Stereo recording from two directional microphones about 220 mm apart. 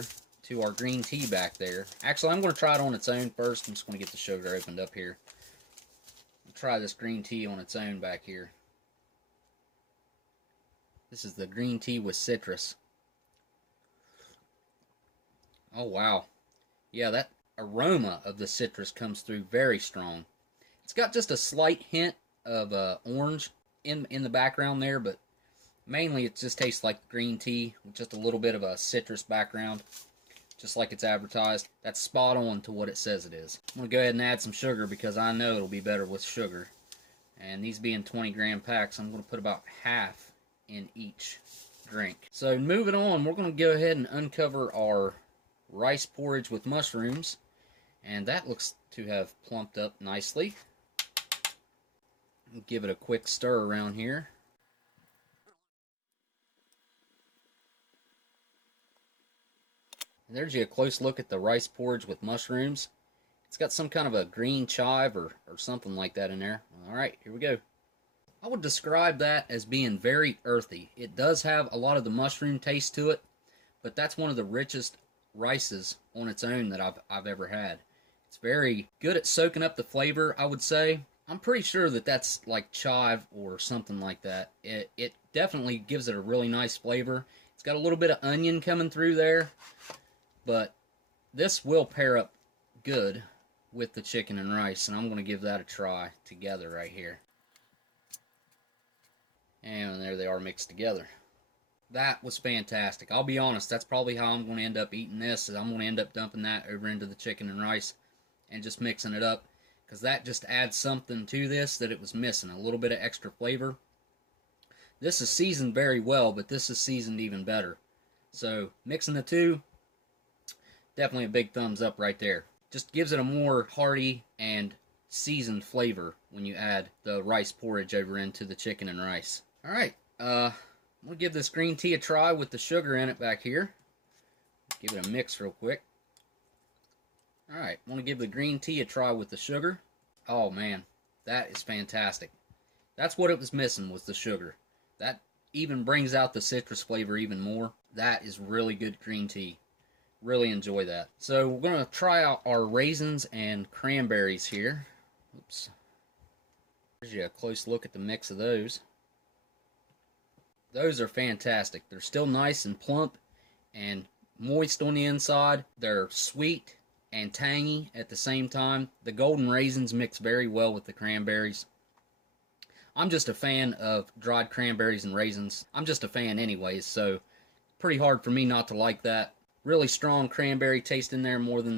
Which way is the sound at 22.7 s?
45° right (ahead or behind).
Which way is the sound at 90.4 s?
45° right (ahead or behind).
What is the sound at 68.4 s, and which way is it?
Speech, 45° right (ahead or behind).